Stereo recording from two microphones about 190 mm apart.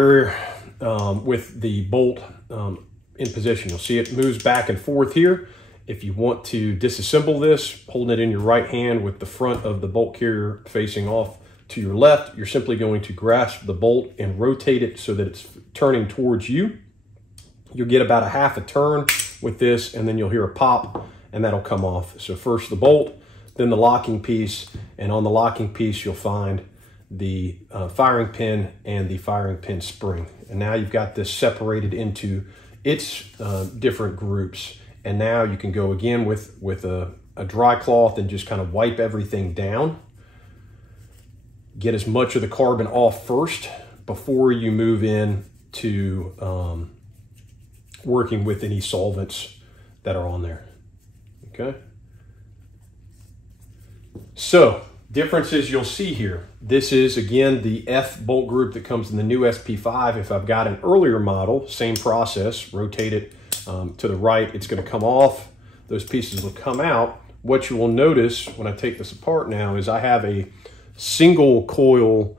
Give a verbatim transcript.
um, with the bolt um, in position. You'll see it moves back and forth here. If you want to disassemble this, holding it in your right hand with the front of the bolt carrier facing off to your left, you're simply going to grasp the bolt and rotate it so that it's turning towards you. You'll get about a half a turn with this, and then you'll hear a pop, and that'll come off. So first the bolt, then the locking piece, and on the locking piece you'll find the uh, firing pin and the firing pin spring. And now you've got this separated into its uh, different groups. And now you can go again with, with a, a dry cloth and just kind of wipe everything down. Get as much of the carbon off first before you move in to um, working with any solvents that are on there, okay? So, differences you'll see here. This is, again, the F bolt group that comes in the new S P five. If I've got an earlier model, same process, rotate it um, to the right, it's gonna come off, those pieces will come out. What you will notice when I take this apart now is I have a single coil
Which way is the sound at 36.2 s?
Centre (ahead or behind).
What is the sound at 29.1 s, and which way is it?
Speech, centre (ahead or behind).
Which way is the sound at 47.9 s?
5° left (ahead or behind).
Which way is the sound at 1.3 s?
Centre (ahead or behind).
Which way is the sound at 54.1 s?
5° left (ahead or behind).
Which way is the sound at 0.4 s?
Centre (ahead or behind).